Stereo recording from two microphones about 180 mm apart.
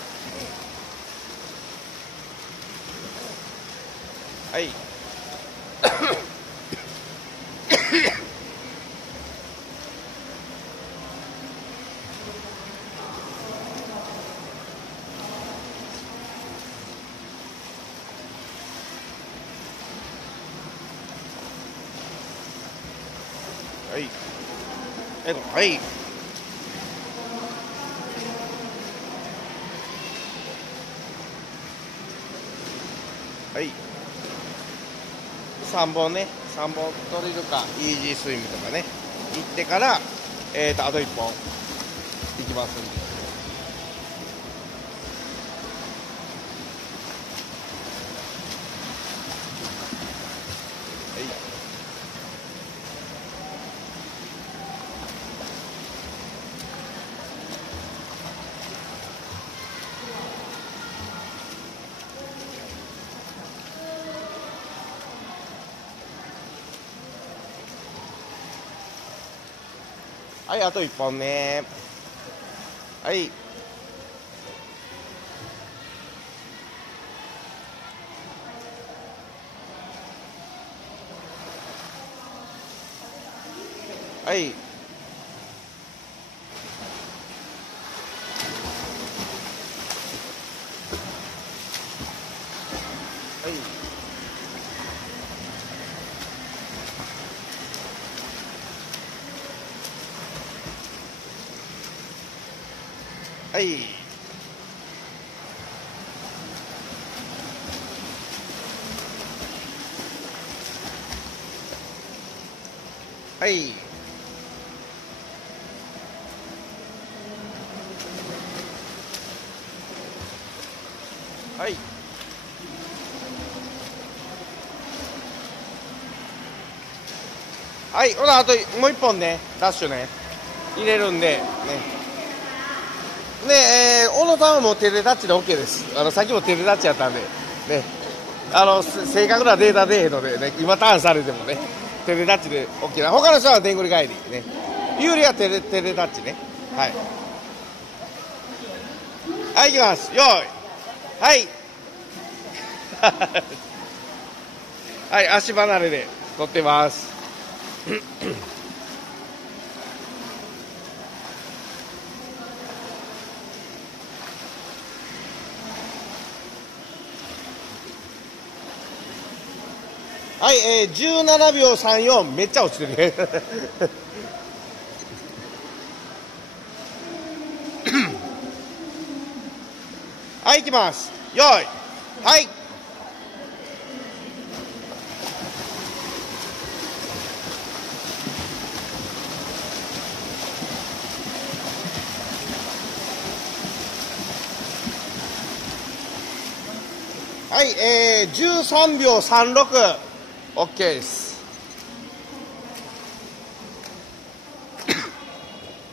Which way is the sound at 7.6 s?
10° left (ahead or behind).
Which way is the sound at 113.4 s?
20° left (ahead or behind).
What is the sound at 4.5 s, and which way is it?
Speech, 10° left (ahead or behind).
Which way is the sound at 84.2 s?
5° left (ahead or behind).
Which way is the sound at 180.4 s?
5° left (ahead or behind).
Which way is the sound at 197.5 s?
20° left (ahead or behind).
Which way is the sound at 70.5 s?
20° left (ahead or behind).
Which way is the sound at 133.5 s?
5° right (ahead or behind).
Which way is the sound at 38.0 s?
Centre (ahead or behind).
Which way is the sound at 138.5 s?
5° right (ahead or behind).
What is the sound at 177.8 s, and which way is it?
Cough, centre (ahead or behind).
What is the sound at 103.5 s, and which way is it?
Speech, 15° left (ahead or behind).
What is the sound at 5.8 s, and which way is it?
Cough, 15° left (ahead or behind).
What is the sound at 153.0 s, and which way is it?
A man's voice, centre (ahead or behind).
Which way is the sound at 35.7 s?
10° left (ahead or behind).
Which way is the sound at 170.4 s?
30° left (ahead or behind).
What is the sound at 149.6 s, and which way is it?
A man's voice, 10° left (ahead or behind).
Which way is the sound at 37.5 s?
20° left (ahead or behind).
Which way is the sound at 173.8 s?
20° right (ahead or behind).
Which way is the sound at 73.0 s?
10° left (ahead or behind).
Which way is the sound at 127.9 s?
Centre (ahead or behind).